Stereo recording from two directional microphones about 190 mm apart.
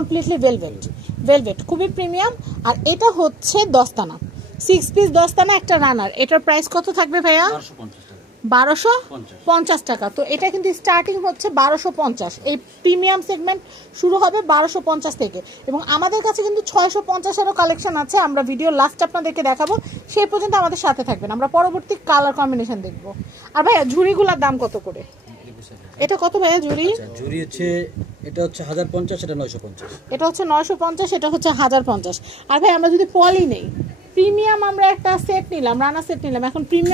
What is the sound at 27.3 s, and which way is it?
Speech, 45° right (ahead or behind).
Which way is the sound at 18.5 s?
15° right (ahead or behind).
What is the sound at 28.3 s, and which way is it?
A woman's voice, 30° right (ahead or behind).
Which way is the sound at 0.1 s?
25° right (ahead or behind).